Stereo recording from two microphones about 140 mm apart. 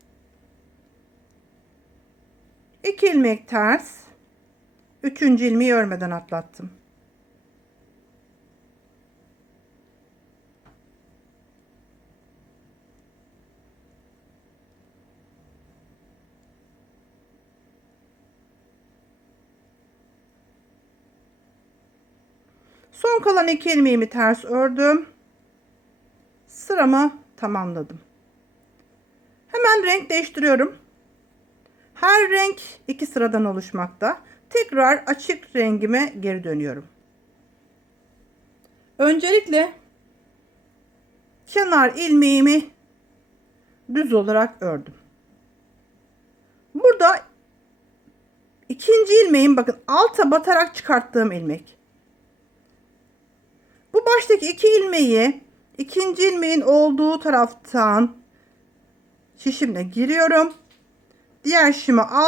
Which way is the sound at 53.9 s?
15° right (ahead or behind).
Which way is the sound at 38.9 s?
35° right (ahead or behind).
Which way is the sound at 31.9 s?
15° right (ahead or behind).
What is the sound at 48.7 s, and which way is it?
Speech, 15° right (ahead or behind).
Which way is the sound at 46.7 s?
20° right (ahead or behind).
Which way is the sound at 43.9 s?
25° right (ahead or behind).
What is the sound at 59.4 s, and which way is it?
Speech, 20° right (ahead or behind).